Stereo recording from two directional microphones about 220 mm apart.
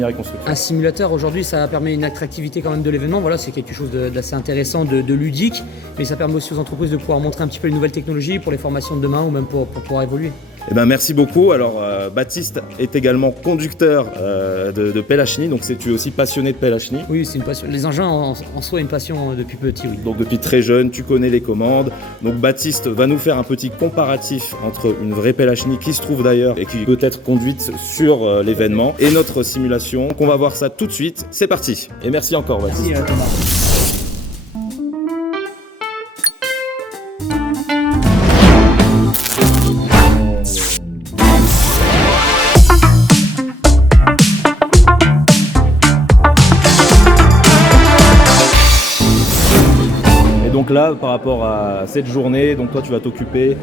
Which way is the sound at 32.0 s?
25° left (ahead or behind).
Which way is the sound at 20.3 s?
35° left (ahead or behind).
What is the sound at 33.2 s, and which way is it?
Music, centre (ahead or behind).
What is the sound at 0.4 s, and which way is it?
A man's voice, 50° left (ahead or behind).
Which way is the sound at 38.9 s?
Centre (ahead or behind).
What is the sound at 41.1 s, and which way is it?
Music, centre (ahead or behind).